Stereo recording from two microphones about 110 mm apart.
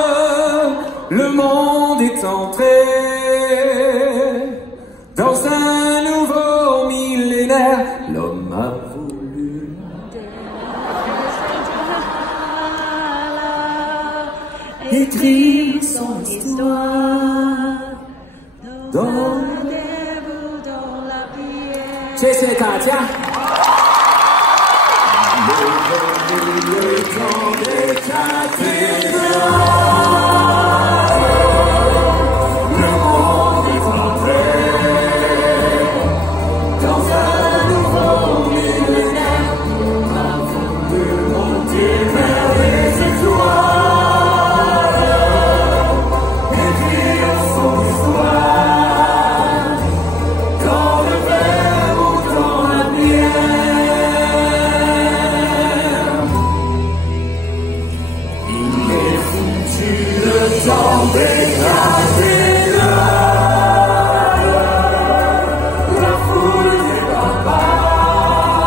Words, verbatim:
Le monde est entré dans un nouveau millénaire. L'homme a voulu écrire son histoire dans le début, dans la prière. 谢谢大家。Le temps des cathédrales.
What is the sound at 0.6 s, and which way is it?
Music, 30° left (ahead or behind).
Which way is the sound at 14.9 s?
25° left (ahead or behind).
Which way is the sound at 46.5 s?
30° left (ahead or behind).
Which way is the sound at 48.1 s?
25° left (ahead or behind).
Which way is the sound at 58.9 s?
30° left (ahead or behind).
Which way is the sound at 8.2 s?
35° left (ahead or behind).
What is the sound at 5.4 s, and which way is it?
Music, 30° left (ahead or behind).